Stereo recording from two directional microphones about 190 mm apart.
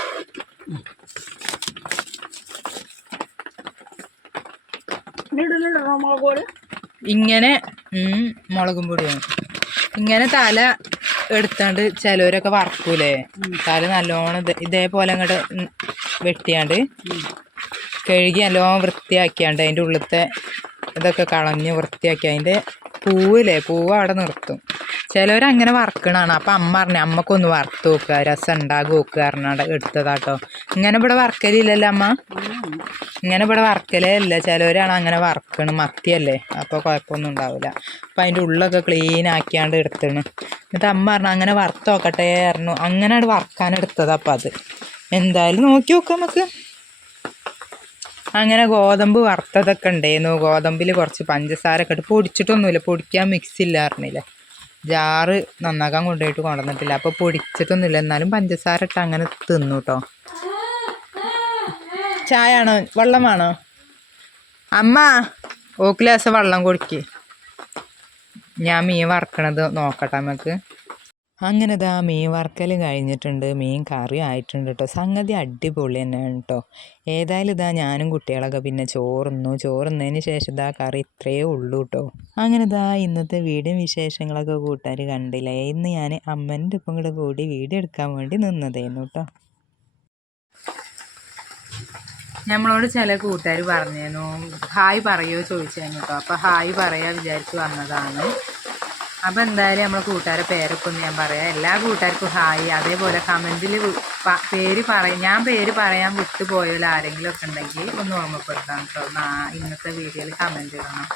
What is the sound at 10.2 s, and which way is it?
Speech, 10° left (ahead or behind).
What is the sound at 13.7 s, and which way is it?
Speech, 10° left (ahead or behind).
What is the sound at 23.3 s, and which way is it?
Speech, 15° left (ahead or behind).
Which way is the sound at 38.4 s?
30° left (ahead or behind).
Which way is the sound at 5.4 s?
45° left (ahead or behind).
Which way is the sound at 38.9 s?
20° left (ahead or behind).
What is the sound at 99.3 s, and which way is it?
Speech, 15° right (ahead or behind).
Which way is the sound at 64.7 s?
20° left (ahead or behind).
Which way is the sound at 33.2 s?
10° left (ahead or behind).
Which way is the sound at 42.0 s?
Centre (ahead or behind).